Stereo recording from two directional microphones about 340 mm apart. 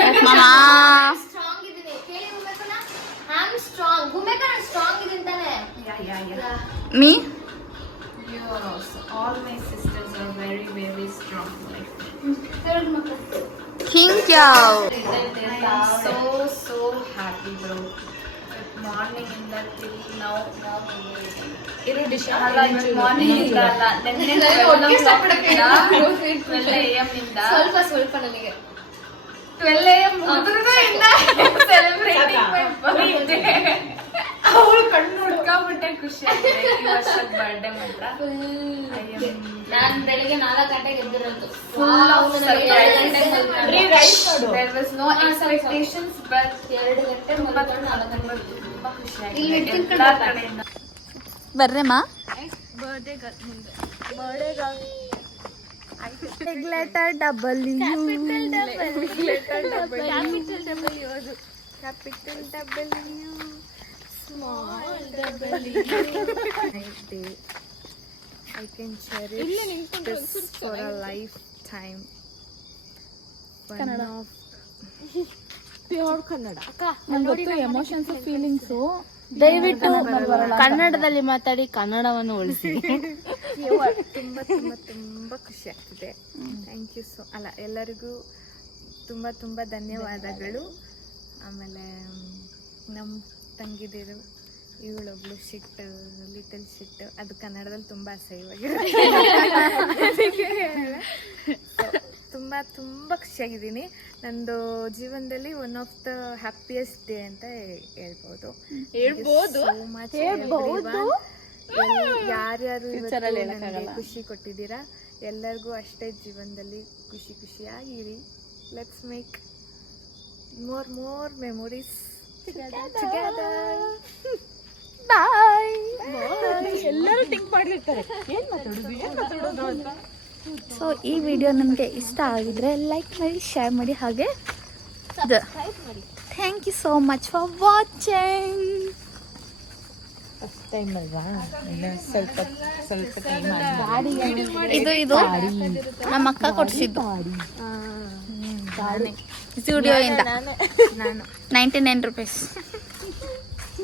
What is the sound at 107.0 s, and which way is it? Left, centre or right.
Speech, left.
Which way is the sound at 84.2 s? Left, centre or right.
Left.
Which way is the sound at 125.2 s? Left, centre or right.
Centre.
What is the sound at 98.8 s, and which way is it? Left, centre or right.
Cricket, centre.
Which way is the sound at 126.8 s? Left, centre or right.
Left.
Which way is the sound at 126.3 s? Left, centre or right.
Centre.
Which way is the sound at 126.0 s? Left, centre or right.
Left.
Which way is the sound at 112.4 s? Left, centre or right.
Centre.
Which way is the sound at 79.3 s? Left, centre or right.
Centre.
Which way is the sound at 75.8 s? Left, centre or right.
Centre.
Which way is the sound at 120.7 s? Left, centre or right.
Centre.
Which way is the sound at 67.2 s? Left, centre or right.
Centre.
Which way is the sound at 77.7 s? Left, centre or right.
Centre.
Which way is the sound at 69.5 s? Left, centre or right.
Centre.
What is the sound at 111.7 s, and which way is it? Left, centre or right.
Speech, left.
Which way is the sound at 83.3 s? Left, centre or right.
Centre.